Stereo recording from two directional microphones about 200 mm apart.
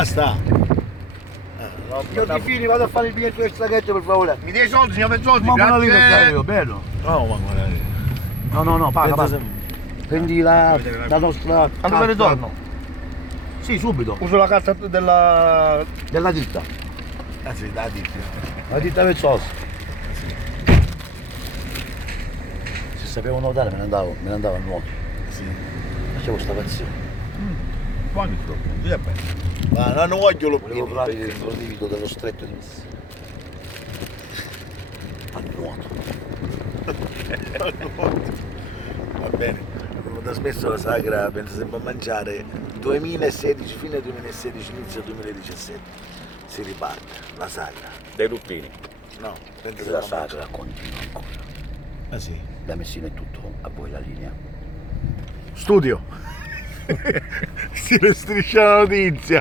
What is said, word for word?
Sta. Io ti fili vado a fare il biglietto del traghetto per favore. Mi dai soldi, signor Pezzoldi? Ma una lira io, bello. No, ma una lira. No, no, no, paga, paga. Prendi la, la nostra. Quando ritorno? Sì, subito. Uso la carta della. della ditta. Ah sì, della ditta. La ditta Pezzoldi. Se sapevo nuotare me ne andavo, me ne andavo a nuoto. Sì. Facevo sta passione. Mm. Buono il troppo, ma non voglio lo volevo provare il livido dello stretto di Messina. A nuoto. A nuoto. Va bene, abbiamo trasmesso la sagra Pensa sempre a mangiare duemilasedici, fine duemilasedici, inizio duemiladiciassette. Si riparte, la sagra. Dai Luppini? No, Pensa la sagra continua ancora. Ah sì? Da Messina è tutto, a voi la linea. Studio. Si Striscia la notizia.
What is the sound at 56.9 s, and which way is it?
Speech, 10° right (ahead or behind).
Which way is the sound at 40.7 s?
10° left (ahead or behind).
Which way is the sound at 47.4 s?
10° right (ahead or behind).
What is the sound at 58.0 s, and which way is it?
A man's voice, 20° left (ahead or behind).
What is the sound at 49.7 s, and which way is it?
A man's voice, 20° left (ahead or behind).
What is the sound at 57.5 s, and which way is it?
Speech, 35° left (ahead or behind).